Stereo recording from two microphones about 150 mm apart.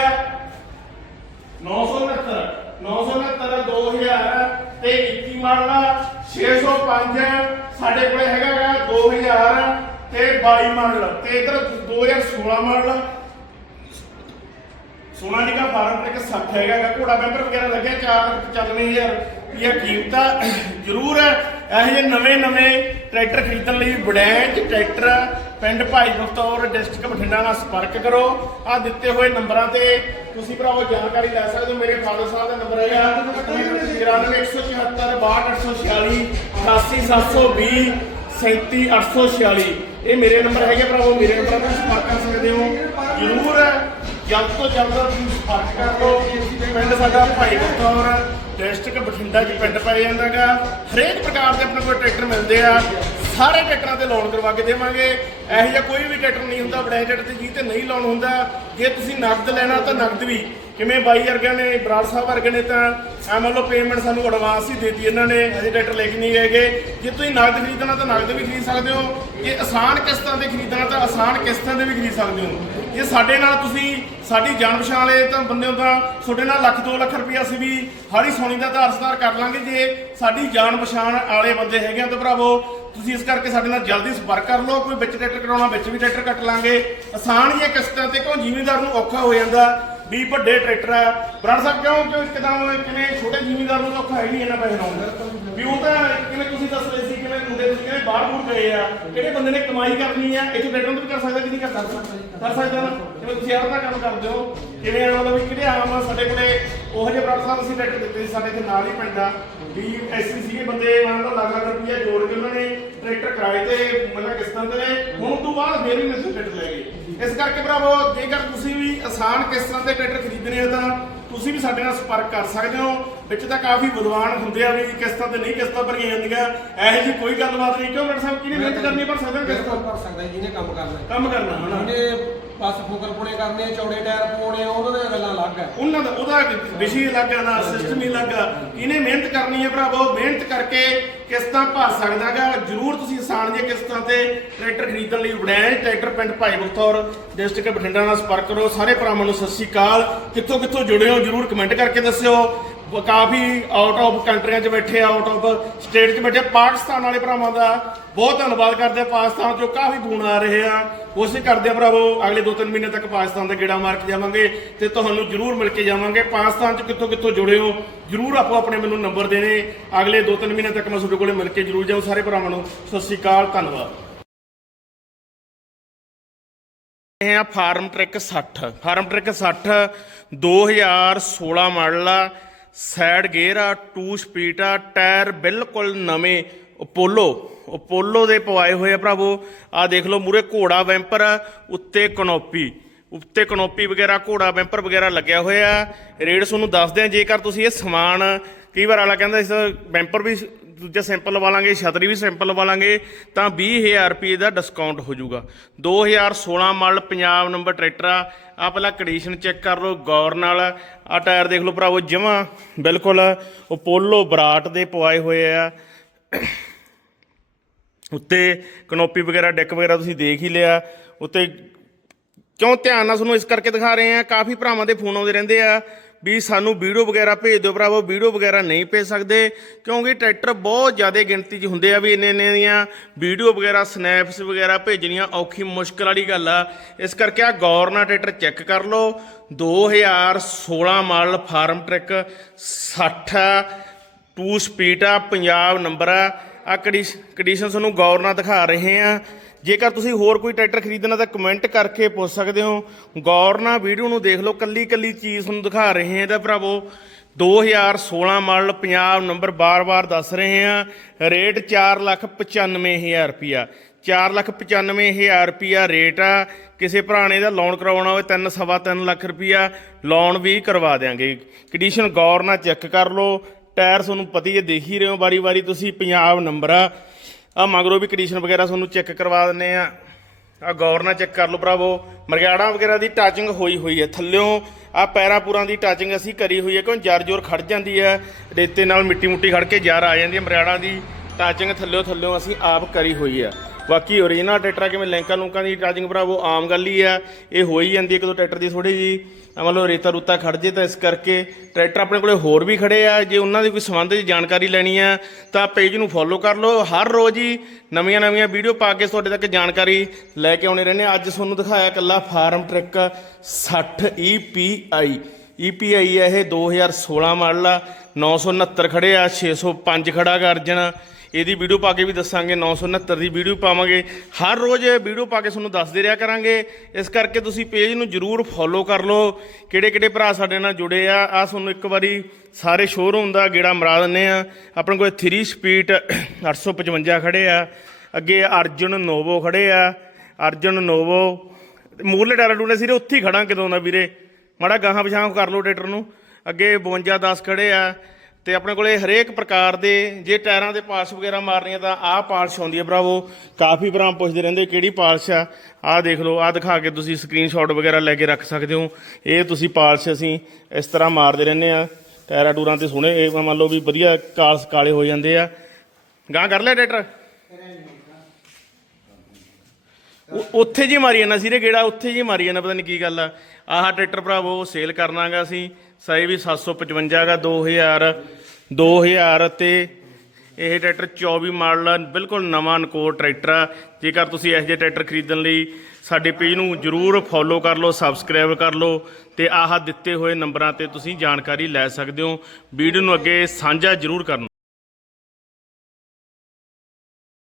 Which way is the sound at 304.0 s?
5° left (ahead or behind).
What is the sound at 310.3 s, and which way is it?
A man's voice, 15° left (ahead or behind).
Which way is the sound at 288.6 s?
25° right (ahead or behind).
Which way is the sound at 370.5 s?
10° right (ahead or behind).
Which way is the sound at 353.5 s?
45° right (ahead or behind).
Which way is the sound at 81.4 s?
Centre (ahead or behind).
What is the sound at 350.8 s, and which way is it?
A man's voice, centre (ahead or behind).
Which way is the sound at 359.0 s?
20° right (ahead or behind).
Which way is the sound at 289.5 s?
Centre (ahead or behind).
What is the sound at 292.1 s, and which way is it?
Speech, 20° left (ahead or behind).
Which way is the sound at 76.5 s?
Centre (ahead or behind).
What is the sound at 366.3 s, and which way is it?
A man's voice, 10° right (ahead or behind).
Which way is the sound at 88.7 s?
Centre (ahead or behind).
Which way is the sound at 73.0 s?
Centre (ahead or behind).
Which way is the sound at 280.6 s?
20° right (ahead or behind).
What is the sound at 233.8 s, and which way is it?
A man's voice, centre (ahead or behind).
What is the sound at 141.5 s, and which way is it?
Speech, centre (ahead or behind).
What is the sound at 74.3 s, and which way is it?
A man's voice, centre (ahead or behind).